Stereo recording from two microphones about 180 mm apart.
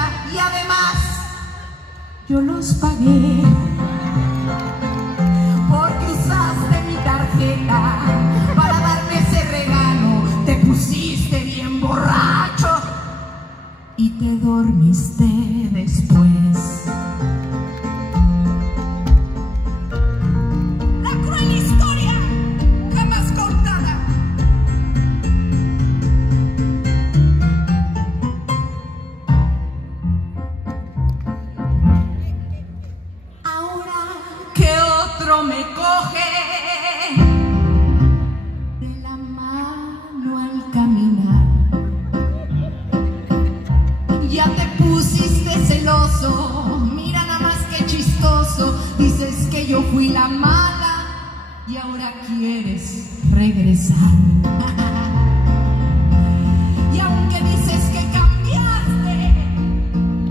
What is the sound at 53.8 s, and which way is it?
Music, 45° right (ahead or behind).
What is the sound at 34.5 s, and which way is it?
Music, 30° right (ahead or behind).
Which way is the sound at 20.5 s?
20° left (ahead or behind).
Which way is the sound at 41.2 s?
40° right (ahead or behind).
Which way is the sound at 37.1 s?
25° right (ahead or behind).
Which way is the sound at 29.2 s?
25° left (ahead or behind).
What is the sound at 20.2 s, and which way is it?
Music, 5° left (ahead or behind).